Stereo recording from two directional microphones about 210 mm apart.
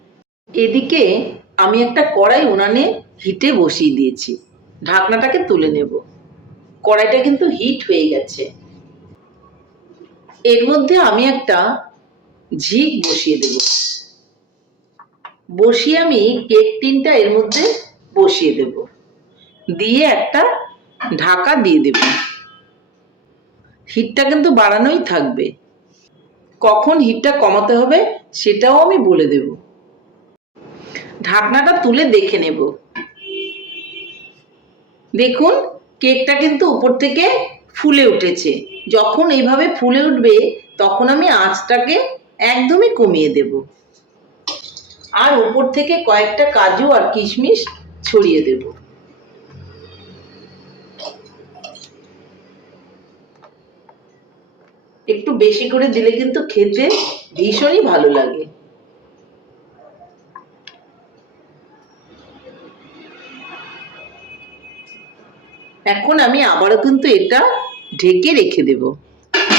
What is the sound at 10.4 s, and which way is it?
A woman's voice, 55° right (ahead or behind).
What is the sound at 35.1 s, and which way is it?
A woman's voice, 40° right (ahead or behind).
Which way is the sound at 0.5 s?
40° right (ahead or behind).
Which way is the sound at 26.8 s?
40° right (ahead or behind).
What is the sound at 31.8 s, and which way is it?
A woman's voice, 55° right (ahead or behind).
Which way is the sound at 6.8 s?
40° right (ahead or behind).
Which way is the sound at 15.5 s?
50° right (ahead or behind).